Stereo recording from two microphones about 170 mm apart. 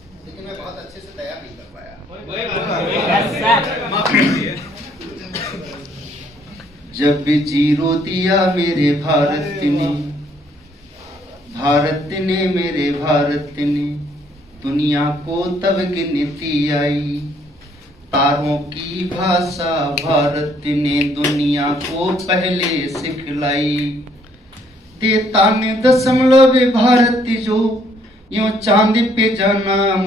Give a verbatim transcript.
लेकिन मैं बहुत अच्छे से तैयार नहीं कर पाया। जब जीरो दिया मेरे भारत ने, भारत ने मेरे भारत ने, दुनिया को तब गिनती आई। तारों की भाषा भारत ने दुनिया को पहले सिखलाई। देता ने दशमलव भारत जो यूं चांद पे जाना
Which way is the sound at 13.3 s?
20° right (ahead or behind).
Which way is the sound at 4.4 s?
20° left (ahead or behind).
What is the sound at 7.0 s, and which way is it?
Mantra, 20° right (ahead or behind).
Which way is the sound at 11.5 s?
20° right (ahead or behind).